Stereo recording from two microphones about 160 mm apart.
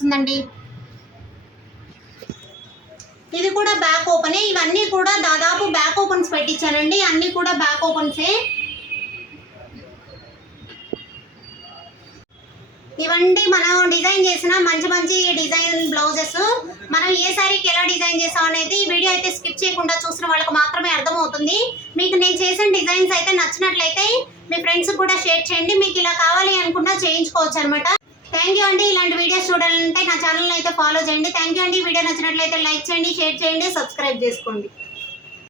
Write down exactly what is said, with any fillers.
వస్తుందండి. ఇది కూడా బ్యాక్ ఓపెనే. ఇవన్నీ కూడా దాదాపు బ్యాక్ ఓపెన్స్ పెట్టించానండి. అన్నీ కూడా బ్యాక్ ఓపెన్సే. ఇవన్నీ మనం డిజైన్ చేసిన మంచి మంచి డిజైన్ బ్లౌజెస్. మనం ఏ శారీకి ఎలా డిజైన్ చేసాం అనేది వీడియో అయితే స్కిప్ చేయకుండా చూసిన వాళ్ళకి మాత్రమే అర్థమవుతుంది. మీకు నేను చేసిన డిజైన్స్ అయితే నచ్చినట్లయితే మీ ఫ్రెండ్స్కి కూడా షేర్ చేయండి. మీకు ఇలా కావాలి అనుకున్నా చేయించుకోవచ్చు అనమాట. థ్యాంక్ యూ అండి. ఇలాంటి వీడియోస్ చూడాలంటే నా ఛానల్ని అయితే ఫాలో చేయండి. థ్యాంక్ యూ అండి. వీడియో నచ్చినట్లయితే లైక్ చేయండి, షేర్ చేయండి, సబ్స్క్రైబ్ చేసుకోండి.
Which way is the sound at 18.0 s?
10° left (ahead or behind).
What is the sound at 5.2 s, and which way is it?
A child's voice, 15° left (ahead or behind).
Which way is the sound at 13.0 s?
25° left (ahead or behind).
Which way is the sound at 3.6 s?
5° right (ahead or behind).